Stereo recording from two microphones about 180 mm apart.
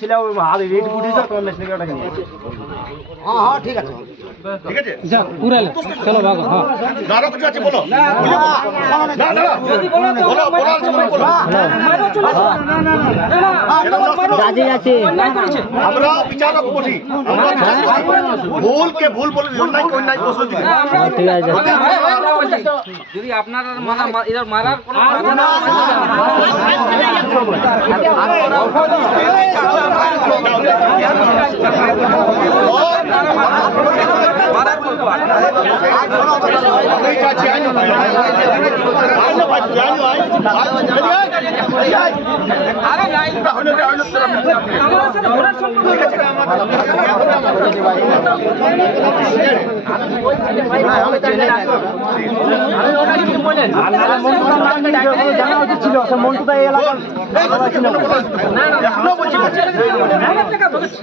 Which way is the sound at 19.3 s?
20° left (ahead or behind).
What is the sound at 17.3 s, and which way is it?
Speech, 50° left (ahead or behind).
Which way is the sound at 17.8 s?
30° left (ahead or behind).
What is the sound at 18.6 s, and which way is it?
Speech, 60° left (ahead or behind).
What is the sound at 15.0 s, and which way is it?
Speech, 30° left (ahead or behind).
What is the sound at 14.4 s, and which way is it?
Speech, 45° left (ahead or behind).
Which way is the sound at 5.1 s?
45° right (ahead or behind).